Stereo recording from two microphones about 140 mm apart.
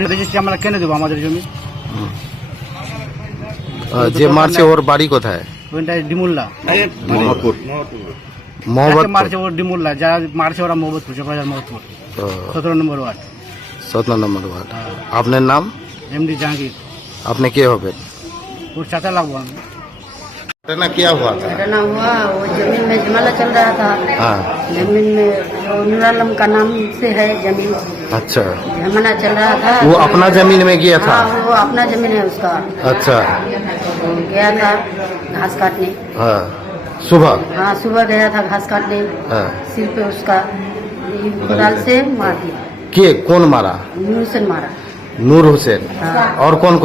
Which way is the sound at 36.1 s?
10° right (ahead or behind).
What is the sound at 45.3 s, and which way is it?
A man's voice, 5° right (ahead or behind).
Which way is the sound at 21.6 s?
25° right (ahead or behind).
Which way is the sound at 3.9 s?
Centre (ahead or behind).